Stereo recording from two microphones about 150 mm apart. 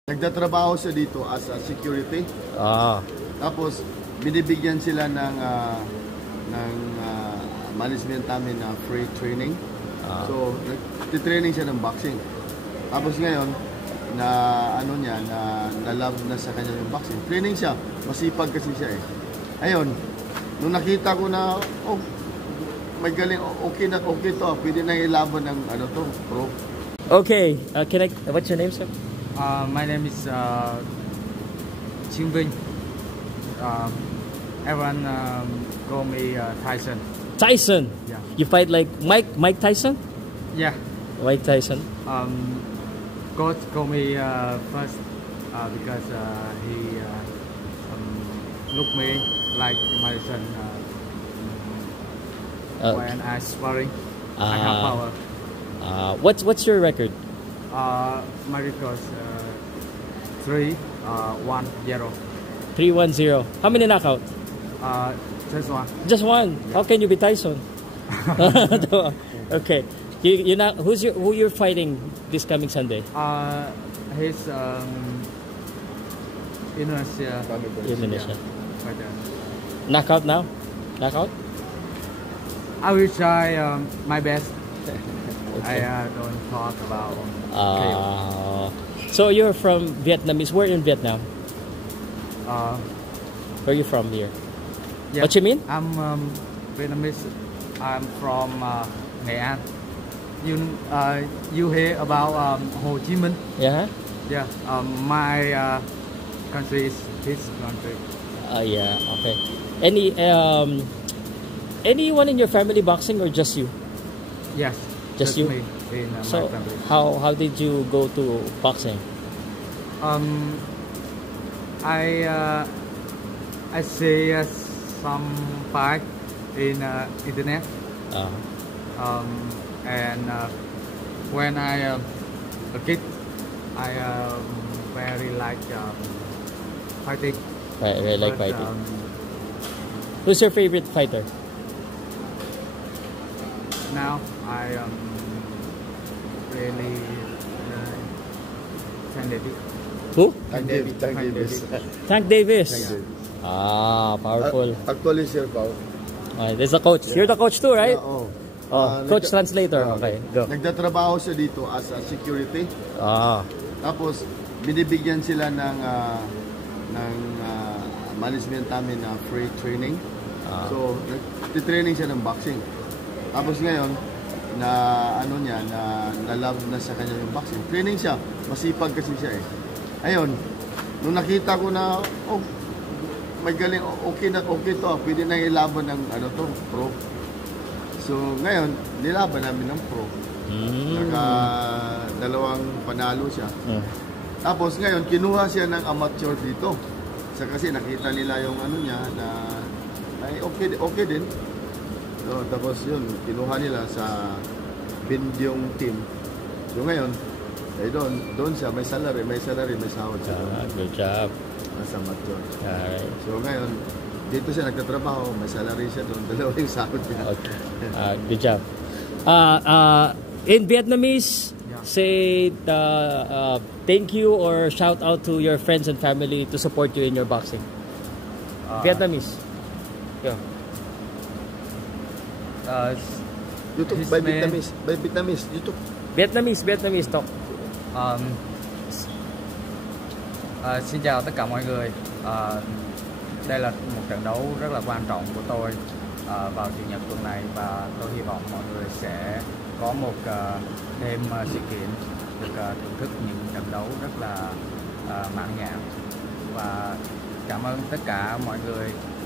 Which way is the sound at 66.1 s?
35° left (ahead or behind).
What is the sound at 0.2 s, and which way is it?
A man's voice, 5° left (ahead or behind).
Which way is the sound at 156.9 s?
15° left (ahead or behind).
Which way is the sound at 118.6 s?
35° left (ahead or behind).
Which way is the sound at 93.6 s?
35° left (ahead or behind).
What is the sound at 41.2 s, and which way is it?
A man's voice, 35° left (ahead or behind).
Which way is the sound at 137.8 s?
35° left (ahead or behind).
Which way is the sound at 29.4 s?
10° left (ahead or behind).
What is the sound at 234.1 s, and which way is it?
Speech, centre (ahead or behind).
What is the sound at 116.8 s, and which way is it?
Speech, 35° left (ahead or behind).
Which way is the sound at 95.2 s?
30° left (ahead or behind).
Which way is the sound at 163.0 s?
25° left (ahead or behind).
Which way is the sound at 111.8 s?
40° left (ahead or behind).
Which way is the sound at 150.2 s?
55° left (ahead or behind).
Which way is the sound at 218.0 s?
40° left (ahead or behind).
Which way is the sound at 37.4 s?
35° left (ahead or behind).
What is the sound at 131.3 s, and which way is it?
Speech, centre (ahead or behind).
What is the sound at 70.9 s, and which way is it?
Speech, 40° left (ahead or behind).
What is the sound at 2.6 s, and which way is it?
Speech, 25° left (ahead or behind).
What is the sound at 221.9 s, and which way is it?
Speech, 50° left (ahead or behind).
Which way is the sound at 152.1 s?
55° left (ahead or behind).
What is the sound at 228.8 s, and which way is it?
A man's voice, 20° left (ahead or behind).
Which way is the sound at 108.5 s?
35° left (ahead or behind).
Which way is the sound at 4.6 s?
5° left (ahead or behind).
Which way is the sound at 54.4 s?
40° left (ahead or behind).